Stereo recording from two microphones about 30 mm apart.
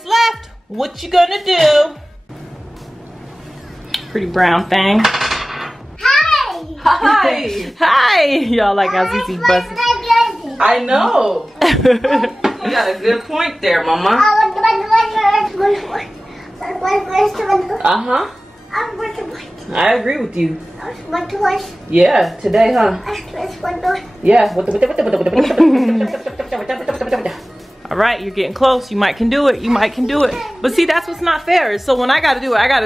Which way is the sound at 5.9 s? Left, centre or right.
Centre.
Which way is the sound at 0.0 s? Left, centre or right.
Centre.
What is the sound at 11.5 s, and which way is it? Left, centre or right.
Speech, centre.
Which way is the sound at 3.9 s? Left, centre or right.
Centre.